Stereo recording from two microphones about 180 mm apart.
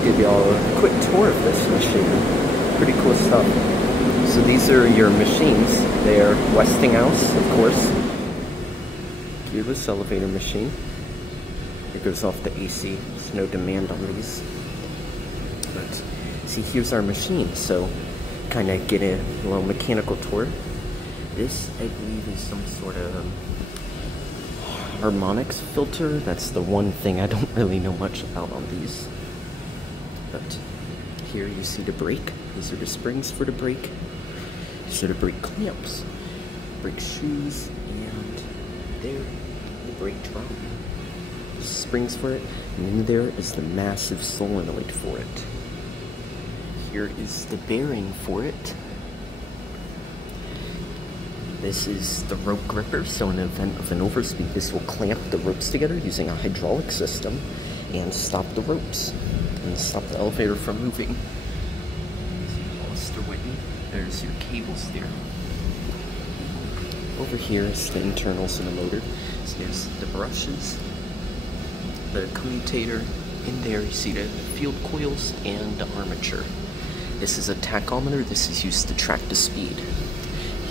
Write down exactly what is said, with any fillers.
Give y'all a quick tour of this machine. Pretty cool stuff. So these are your machines. They are Westinghouse, of course. Gearless elevator machine. It goes off the A C. There's no demand on these. But see, here's our machine. So kind of get a little mechanical tour. This, I believe, is some sort of um, harmonics filter. That's the one thing I don't really know much about on these. But here you see the brake. These are the springs for the brake. These are the brake clamps, brake shoes, and there, the brake drum. There's springs for it, and then there is the massive solenoid for it. Here is the bearing for it. This is the rope gripper, so in the event of an overspeed, this will clamp the ropes together using a hydraulic system and stop the ropes and stop the elevator from moving. Hollister Whitney, there's your cables there. Over here is the internals of the motor. So there's the brushes, the commutator. In there you see the field coils and the armature. This is a tachometer. This is used to track the speed.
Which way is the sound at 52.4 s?
15° left (ahead or behind).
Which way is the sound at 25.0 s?
15° right (ahead or behind).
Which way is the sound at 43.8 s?
30° left (ahead or behind).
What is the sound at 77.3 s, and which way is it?
Speech, 20° left (ahead or behind).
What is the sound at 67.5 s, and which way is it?
Speech, 35° left (ahead or behind).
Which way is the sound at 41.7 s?
25° left (ahead or behind).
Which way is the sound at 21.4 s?
10° left (ahead or behind).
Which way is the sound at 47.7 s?
20° left (ahead or behind).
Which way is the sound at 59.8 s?
25° left (ahead or behind).